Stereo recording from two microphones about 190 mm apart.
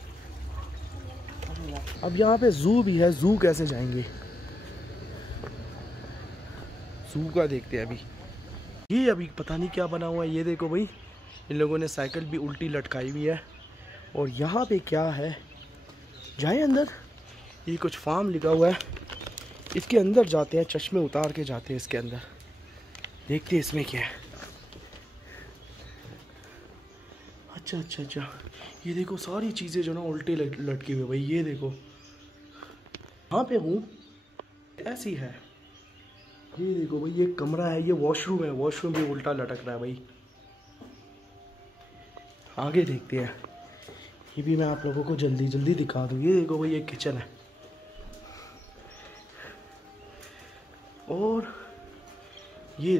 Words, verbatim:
अब यहाँ पे जू भी है, जू कैसे जाएंगे? जू का देखते हैं अभी। ये अभी पता नहीं क्या बना हुआ है। ये देखो भाई, इन लोगों ने साइकिल भी उल्टी लटकाई हुई है। और यहाँ पे क्या है, जाए अंदर। ये कुछ फार्म लिखा हुआ है, इसके अंदर जाते हैं, चश्मे उतार के जाते हैं इसके अंदर, देखते हैं इसमें क्या है। अच्छा अच्छा अच्छा, ये देखो सारी चीज़ें जो ना उल्टी लटकी हुई है भाई। ये देखो यहाँ पे हूँ, ऐसी है। ये देखो भाई, ये कमरा है, ये वॉशरूम है, वॉशरूम भी उल्टा लटक रहा है भाई। आगे देखते हैं, ये भी मैं आप लोगों को जल्दी जल्दी दिखा दूँ। ये देखो भाई, ये किचन है। और ये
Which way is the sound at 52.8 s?
Centre (ahead or behind).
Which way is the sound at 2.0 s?
30° left (ahead or behind).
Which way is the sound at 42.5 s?
Centre (ahead or behind).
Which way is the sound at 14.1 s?
15° left (ahead or behind).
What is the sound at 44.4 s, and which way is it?
Speech, 30° left (ahead or behind).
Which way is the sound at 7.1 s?
Centre (ahead or behind).